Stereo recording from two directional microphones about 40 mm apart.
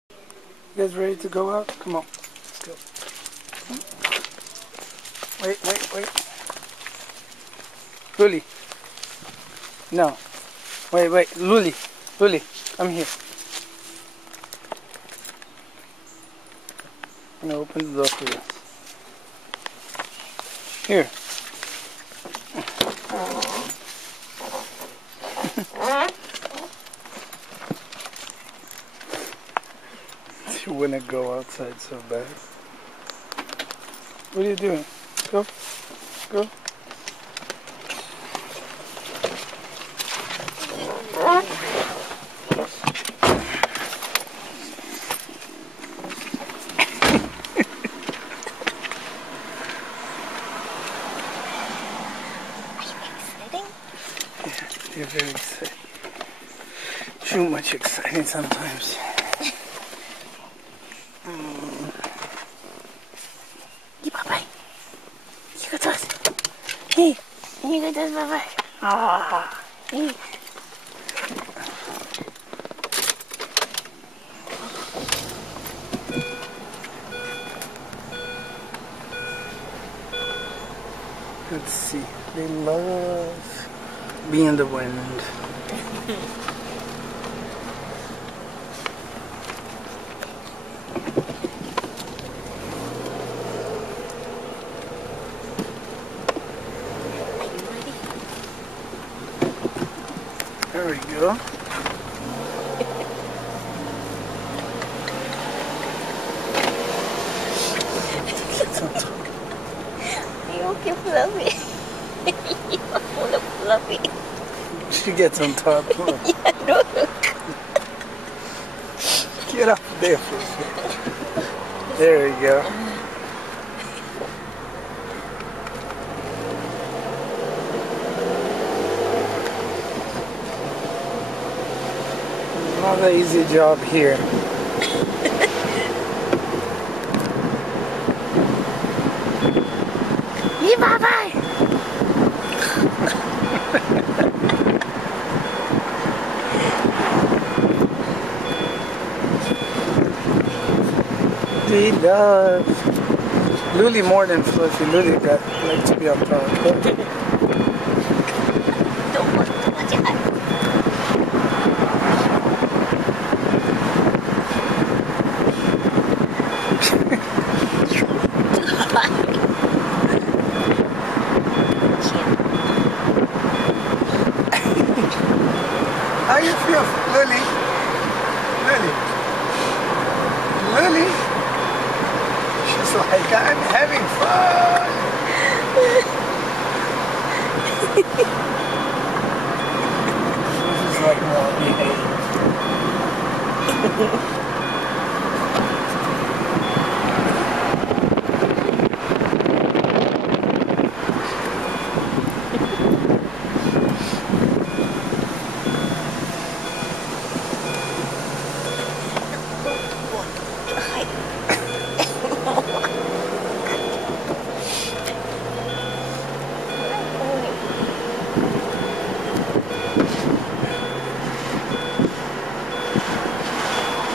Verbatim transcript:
You guys ready to go out? Come on. Let's go. Wait, wait, wait. Luli. No. Wait, wait. Luli. Luli. Come here. I'm going to open the door for you. Here. You want to go outside so bad. What are you doing? Go. Go. You're very excited. Too much exciting sometimes. 음. 이 봐봐. 이거 좋았어. 이 이거 좀 봐봐. 아, 이. Let's see. They love being in the wind. There we go. You keep fluffy. You want to fluffy. She gets on top. Look. Yeah, look. Get up there for a second. There we go. Not an easy job here. Yeah, bye bye. He does. Luli more than Fluffy. Luli got like to be on top. Don't want to watch it. How you feel, Luli? Luli? Luli? She's like, I'm having fun. She's like, well, behave.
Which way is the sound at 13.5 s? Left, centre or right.
Centre.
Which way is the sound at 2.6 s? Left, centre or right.
Centre.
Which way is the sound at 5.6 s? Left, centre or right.
Centre.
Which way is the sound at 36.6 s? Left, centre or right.
Centre.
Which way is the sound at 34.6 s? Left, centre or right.
Centre.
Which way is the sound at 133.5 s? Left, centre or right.
Right.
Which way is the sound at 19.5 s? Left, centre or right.
Left.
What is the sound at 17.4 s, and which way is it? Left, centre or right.
Speech, centre.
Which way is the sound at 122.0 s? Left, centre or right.
Right.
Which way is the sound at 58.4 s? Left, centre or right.
Right.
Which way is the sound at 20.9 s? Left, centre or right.
Centre.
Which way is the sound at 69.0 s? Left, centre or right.
Right.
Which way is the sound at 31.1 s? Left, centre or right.
Centre.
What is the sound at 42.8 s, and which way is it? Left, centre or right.
Vehicle, centre.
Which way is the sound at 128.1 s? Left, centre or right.
Centre.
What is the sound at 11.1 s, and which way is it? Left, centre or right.
Speech, centre.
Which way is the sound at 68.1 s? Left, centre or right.
Centre.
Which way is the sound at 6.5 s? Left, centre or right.
Centre.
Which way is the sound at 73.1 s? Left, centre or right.
Left.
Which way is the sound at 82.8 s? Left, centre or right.
Centre.